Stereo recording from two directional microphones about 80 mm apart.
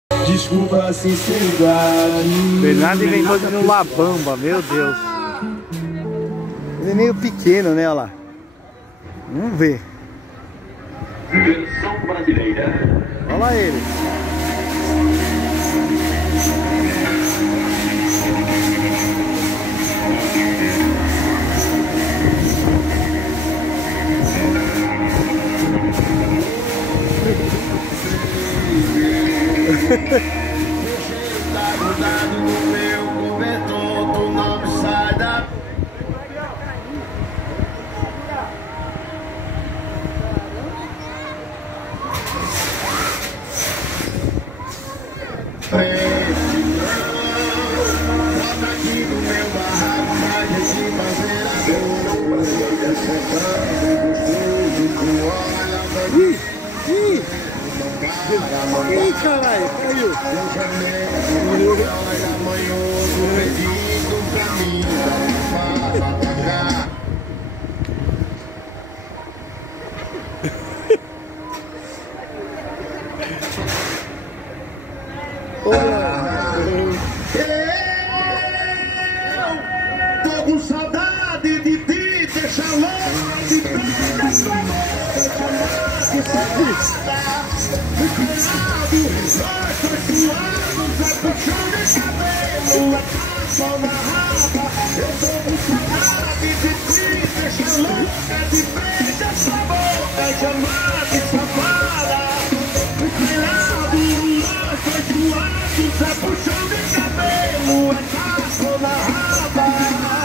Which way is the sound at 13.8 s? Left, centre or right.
Centre.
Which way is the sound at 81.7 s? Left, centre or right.
Right.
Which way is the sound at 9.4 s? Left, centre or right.
Left.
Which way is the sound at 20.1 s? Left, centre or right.
Right.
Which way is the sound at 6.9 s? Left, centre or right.
Left.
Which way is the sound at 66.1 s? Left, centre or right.
Right.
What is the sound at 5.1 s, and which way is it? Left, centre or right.
Music, right.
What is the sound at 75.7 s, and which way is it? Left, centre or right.
Music, right.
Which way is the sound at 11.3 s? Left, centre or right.
Right.